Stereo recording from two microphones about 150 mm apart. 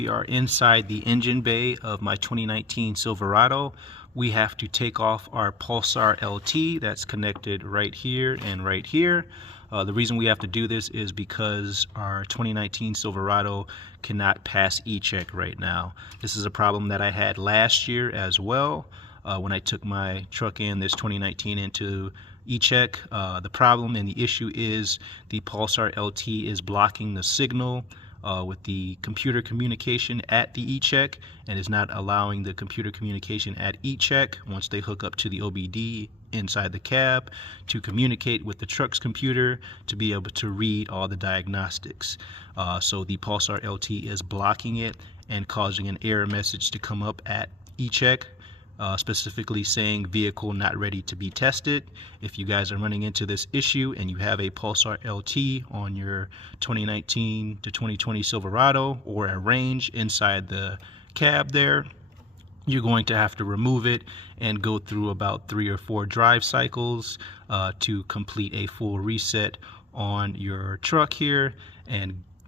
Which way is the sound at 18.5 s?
25° right (ahead or behind).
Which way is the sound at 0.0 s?
35° right (ahead or behind).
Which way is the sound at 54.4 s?
30° right (ahead or behind).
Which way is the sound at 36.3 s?
30° right (ahead or behind).